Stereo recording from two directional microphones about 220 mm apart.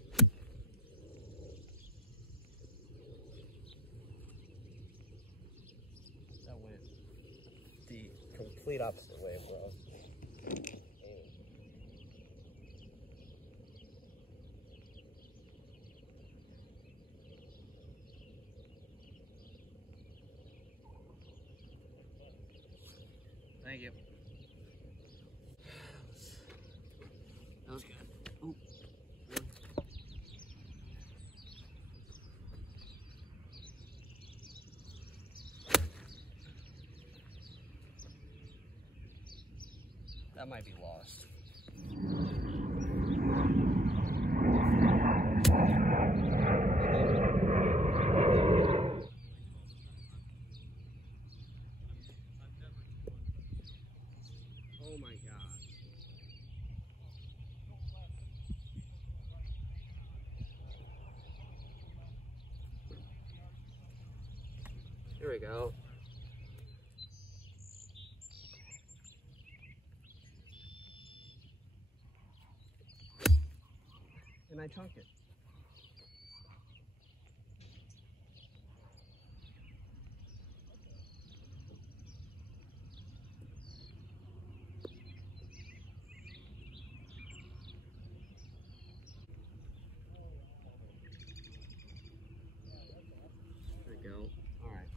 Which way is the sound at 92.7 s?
45° left (ahead or behind).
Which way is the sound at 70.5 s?
20° left (ahead or behind).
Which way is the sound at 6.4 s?
5° left (ahead or behind).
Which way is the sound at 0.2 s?
Centre (ahead or behind).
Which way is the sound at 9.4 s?
25° left (ahead or behind).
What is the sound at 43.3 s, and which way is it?
Vehicle, 40° right (ahead or behind).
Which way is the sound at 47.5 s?
35° right (ahead or behind).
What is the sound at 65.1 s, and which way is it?
Vehicle, 5° right (ahead or behind).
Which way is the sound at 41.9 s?
40° right (ahead or behind).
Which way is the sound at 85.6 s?
45° right (ahead or behind).